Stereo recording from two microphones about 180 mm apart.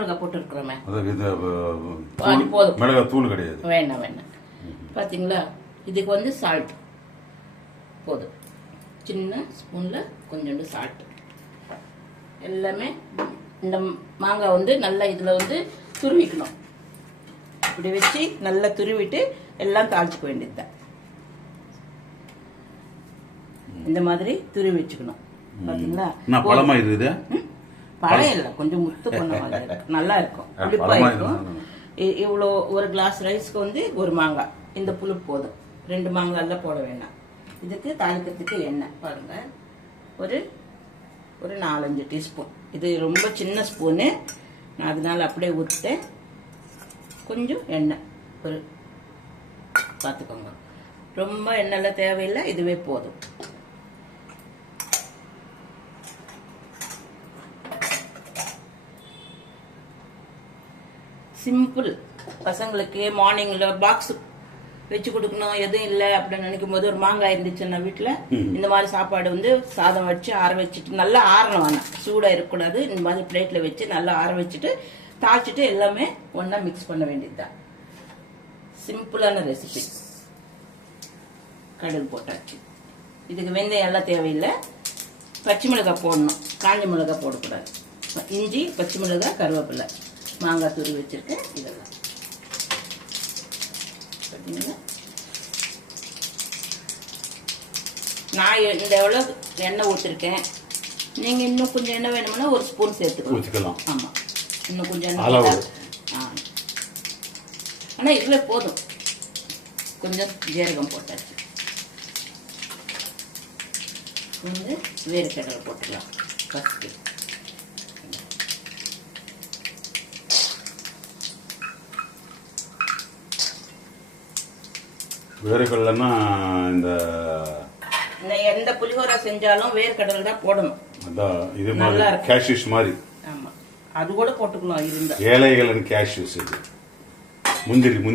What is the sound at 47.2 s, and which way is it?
A woman's voice, 30° right (ahead or behind).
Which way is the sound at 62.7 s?
30° right (ahead or behind).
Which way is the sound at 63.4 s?
50° right (ahead or behind).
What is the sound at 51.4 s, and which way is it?
Speech, 45° right (ahead or behind).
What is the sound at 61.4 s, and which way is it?
Speech, 50° right (ahead or behind).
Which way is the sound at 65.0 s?
55° right (ahead or behind).